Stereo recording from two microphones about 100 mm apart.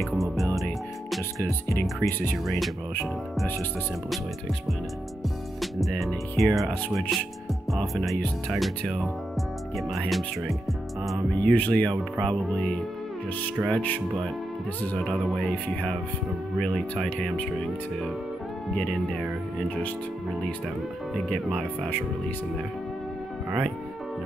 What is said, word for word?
ankle mobility just because it increases your range of motion. That's just the simplest way to explain it. And then here I switch off and I use the tiger tail to get my hamstring. Um, usually I would probably just stretch, but this is another way if you have a really tight hamstring to get in there and just release that and get myofascial release in there. All right.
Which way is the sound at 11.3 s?
15° left (ahead or behind).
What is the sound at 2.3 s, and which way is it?
Speech, centre (ahead or behind).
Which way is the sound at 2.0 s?
20° left (ahead or behind).